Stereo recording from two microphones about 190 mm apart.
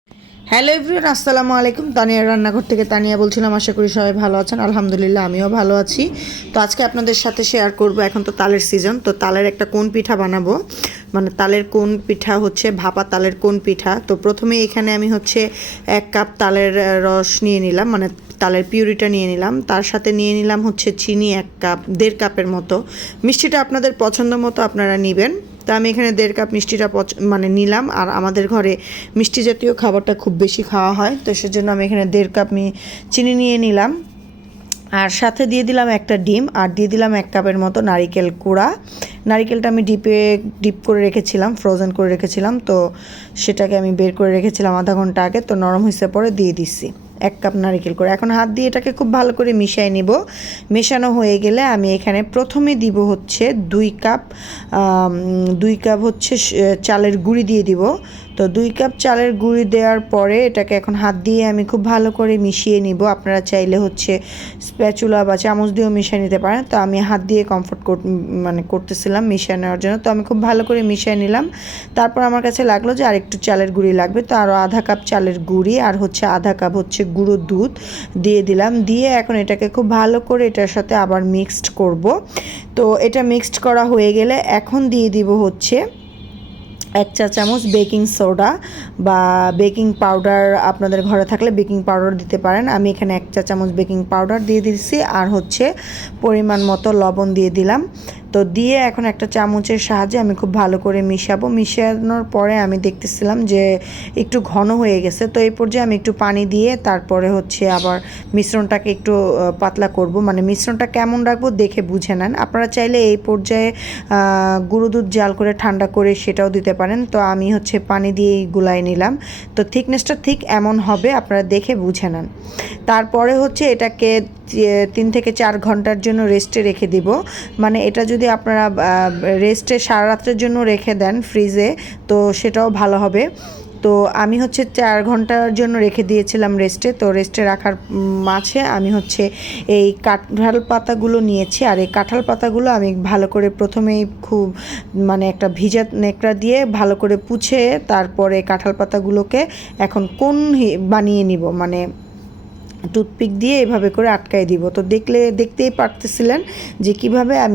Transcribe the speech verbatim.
Hello everyone, আসসালামু আলাইকুম। তানিয়ার রান্নাঘর থেকে তানিয়া বলছিলাম। আশা করি সবাই ভালো আছেন। আলহামদুলিল্লাহ আমিও ভালো আছি। তো আজকে আপনাদের সাথে শেয়ার করব, এখন তো তালের সিজন, তো তালের একটা কোন পিঠা বানাবো। মানে তালের কোন পিঠা হচ্ছে ভাপা তালের কোন পিঠা। তো প্রথমে এখানে আমি হচ্ছে এক কাপ তালের রস নিয়ে নিলাম, মানে তালের পিউরিটা নিয়ে নিলাম। তার সাথে নিয়ে নিলাম হচ্ছে চিনি এক কাপ, দেড় কাপের মতো। মিষ্টিটা আপনাদের পছন্দ মতো আপনারা নেবেন। তো আমি এখানে দেড় কাপ মিষ্টিটা মানে নিলাম। আর আমাদের ঘরে মিষ্টি জাতীয় খাবারটা খুব বেশি খাওয়া হয়, তো সেজন্য আমি এখানে দেড় কাপ চিনি নিয়ে নিলাম। আর সাথে দিয়ে দিলাম একটা ডিম, আর দিয়ে দিলাম এক কাপের মতো নারিকেল কুড়া। নারিকেলটা আমি ডিপে ডিপ করে রেখেছিলাম, ফ্রোজেন করে রেখেছিলাম, তো সেটাকে আমি বের করে রেখেছিলাম আধা ঘন্টা আগে। তো নরম হয়েছে পরে দিয়ে দিচ্ছি এক কাপ নারিকেল করে। এখন হাত দিয়ে এটাকে খুব ভালো করে মিশিয়ে নিব। মেশানো হয়ে গেলে আমি এখানে প্রথমে দিব হচ্ছে দুই কাপ দুই কাপ হচ্ছে চালের গুঁড়ি দিয়ে দিব। তো দুই কাপ চালের গুঁড়ি দেওয়ার পরে এটাকে এখন হাত দিয়ে আমি খুব ভালো করে মিশিয়ে নিব। আপনারা চাইলে হচ্ছে স্প্যাচুলা বা চামচ দিয়েও মিশিয়ে নিতে পারেন। তো আমি হাত দিয়ে কমফোর্ট মানে করতেছিলাম মিশিয়ে নেওয়ার জন্য। তো আমি খুব ভালো করে মিশিয়ে নিলাম। তারপর আমার কাছে লাগলো যে আরেকটু চালের গুঁড়ি লাগবে, তো আরও আধা কাপ চালের গুঁড়ি আর হচ্ছে আধা কাপ হচ্ছে গুঁড়ো দুধ দিয়ে দিলাম। দিয়ে এখন এটাকে খুব ভালো করে এটার সাথে আবার মিক্সড করব। তো এটা মিক্সড করা হয়ে গেলে এখন দিয়ে দিব হচ্ছে এক চা চামচ বেকিং সোডা বা বেকিং পাউডার, আপনাদের ঘরে থাকলে বেকিং পাউডার দিতে পারেন। আমি এখানে এক চা চামচ বেকিং পাউডার দিয়ে দিচ্ছি, আর হচ্ছে পরিমাণ মতো লবণ দিয়ে দিলাম। তো দিয়ে এখন একটা চামচের সাহায্যে আমি খুব ভালো করে মিশাবো। মিশানোর পরে আমি দেখতেছিলাম যে একটু ঘন হয়ে গেছে। তো এই পর্যায়ে আমি একটু পানি দিয়ে তারপরে হচ্ছে আবার মিশ্রণটাকে একটু পাতলা করব। মানে মিশ্রণটা কেমন রাখবো দেখে বুঝে নেন। আপনারা চাইলে এই পর্যায়ে গুঁড়ো দুধ জাল করে ঠান্ডা করে সেটাও দিতে পারেন। তো আমি হচ্ছে পানি দিয়ে গুলাই নিলাম। তো থিকনেসটা ঠিক এমন হবে, আপনারা দেখে বুঝে নেন। তারপরে হচ্ছে এটাকে তিন থেকে চার ঘন্টার জন্য রেস্টে রেখে দিব। মানে এটা যদি আপনারা রেস্টে সারা রাত্রের জন্য রেখে দেন ফ্রিজে, তো সেটাও ভালো হবে। তো আমি হচ্ছে চার ঘন্টার জন্য রেখে দিয়েছিলাম রেস্টে। তো রেস্টে রাখার মাঝে আমি হচ্ছে এই কাঁঠাল পাতাগুলো নিয়েছি। আর এই কাঁঠাল পাতাগুলো আমি ভালো করে প্রথমেই খুব মানে একটা ভিজা নেকড়া দিয়ে ভালো করে পুছে তারপরে কাঁঠাল পাতাগুলোকে এখন কোন বানিয়ে নিব, মানে টুথপিক দিয়ে এভাবে করে আটকাই দিব। তো দেখলে দেখতেই পারতেছিলেন যে কিভাবে আমি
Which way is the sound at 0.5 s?
25° right (ahead or behind).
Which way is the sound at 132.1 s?
15° left (ahead or behind).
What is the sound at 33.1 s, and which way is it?
Speech, 40° left (ahead or behind).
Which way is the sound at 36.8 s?
5° right (ahead or behind).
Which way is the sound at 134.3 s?
Centre (ahead or behind).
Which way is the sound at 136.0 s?
10° left (ahead or behind).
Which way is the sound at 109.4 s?
5° right (ahead or behind).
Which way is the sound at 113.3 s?
15° left (ahead or behind).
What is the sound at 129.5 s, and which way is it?
A woman's voice, 10° left (ahead or behind).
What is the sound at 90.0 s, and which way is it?
Speech, 10° right (ahead or behind).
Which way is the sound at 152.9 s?
Centre (ahead or behind).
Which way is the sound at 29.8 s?
25° right (ahead or behind).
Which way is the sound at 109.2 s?
15° left (ahead or behind).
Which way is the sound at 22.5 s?
5° right (ahead or behind).